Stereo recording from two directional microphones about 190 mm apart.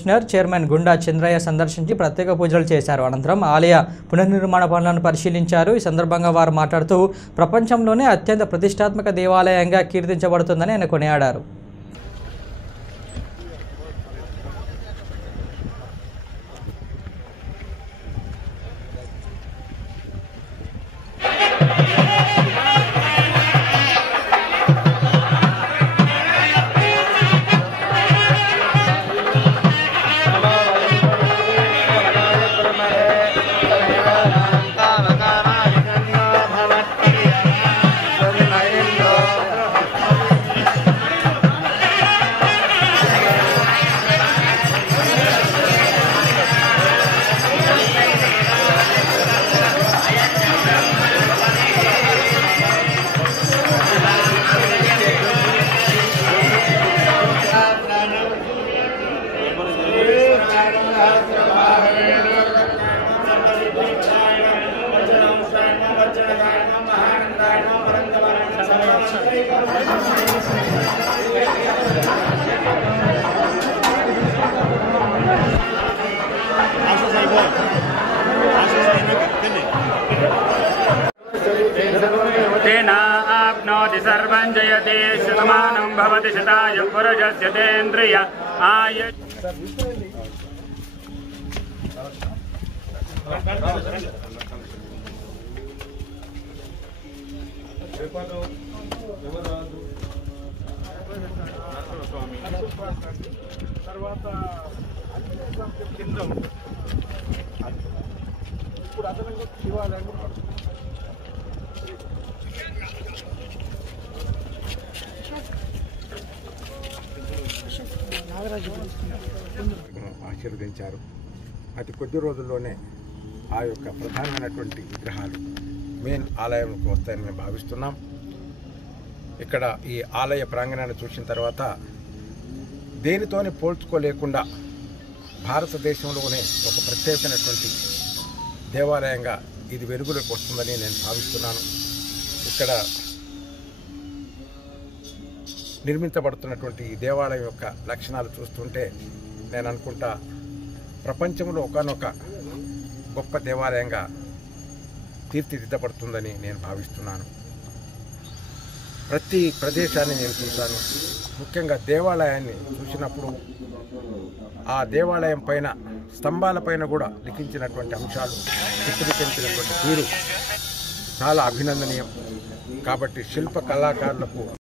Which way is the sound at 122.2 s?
10° right (ahead or behind).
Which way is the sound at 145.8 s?
5° right (ahead or behind).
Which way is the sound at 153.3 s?
5° right (ahead or behind).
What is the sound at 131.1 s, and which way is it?
A man's voice, 5° right (ahead or behind).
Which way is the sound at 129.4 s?
5° right (ahead or behind).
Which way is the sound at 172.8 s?
Centre (ahead or behind).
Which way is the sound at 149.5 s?
Centre (ahead or behind).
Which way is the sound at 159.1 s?
Centre (ahead or behind).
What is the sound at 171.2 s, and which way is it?
A man's voice, centre (ahead or behind).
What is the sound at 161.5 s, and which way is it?
A man's voice, 5° right (ahead or behind).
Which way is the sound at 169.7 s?
35° left (ahead or behind).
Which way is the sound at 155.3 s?
5° right (ahead or behind).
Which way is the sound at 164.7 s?
5° right (ahead or behind).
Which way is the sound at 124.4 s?
Centre (ahead or behind).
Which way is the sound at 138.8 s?
Centre (ahead or behind).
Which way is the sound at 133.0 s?
10° right (ahead or behind).